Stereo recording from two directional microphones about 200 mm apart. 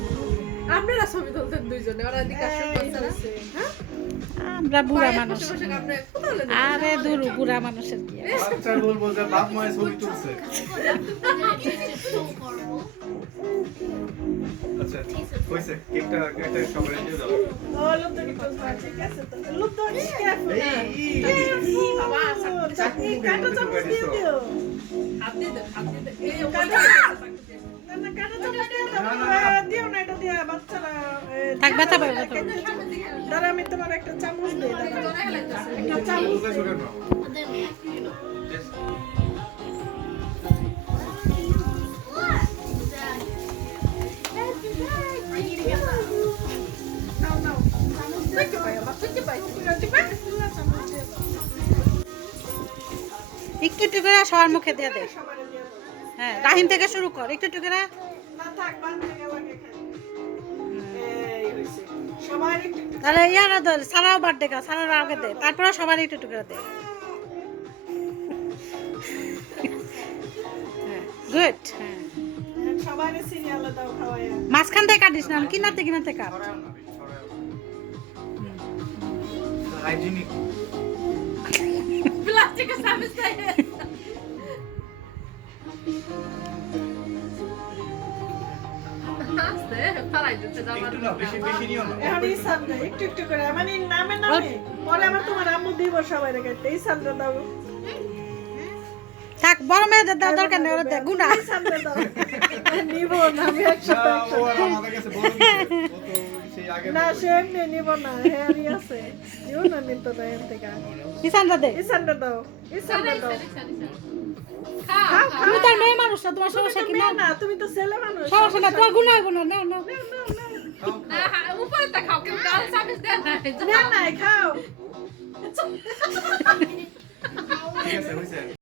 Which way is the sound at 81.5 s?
Centre (ahead or behind).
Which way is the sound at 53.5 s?
10° left (ahead or behind).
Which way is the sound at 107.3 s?
25° right (ahead or behind).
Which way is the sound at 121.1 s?
45° left (ahead or behind).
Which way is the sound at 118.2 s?
30° left (ahead or behind).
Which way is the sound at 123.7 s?
40° right (ahead or behind).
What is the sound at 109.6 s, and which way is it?
Speech, 20° left (ahead or behind).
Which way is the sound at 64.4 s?
10° left (ahead or behind).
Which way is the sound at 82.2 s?
55° left (ahead or behind).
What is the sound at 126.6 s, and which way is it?
Speech, 15° left (ahead or behind).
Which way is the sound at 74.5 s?
5° left (ahead or behind).